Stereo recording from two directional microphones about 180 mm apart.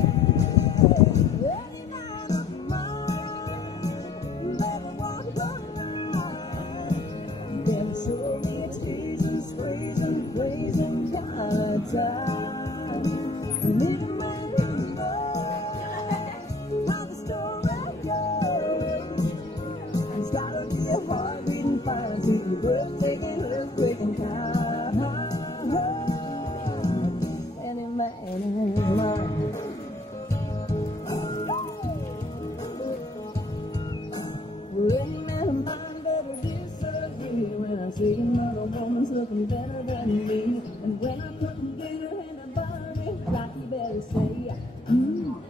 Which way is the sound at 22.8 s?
20° left (ahead or behind).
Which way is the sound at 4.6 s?
20° left (ahead or behind).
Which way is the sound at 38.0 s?
30° left (ahead or behind).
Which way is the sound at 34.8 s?
20° left (ahead or behind).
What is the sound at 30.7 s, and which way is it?
Music, 20° left (ahead or behind).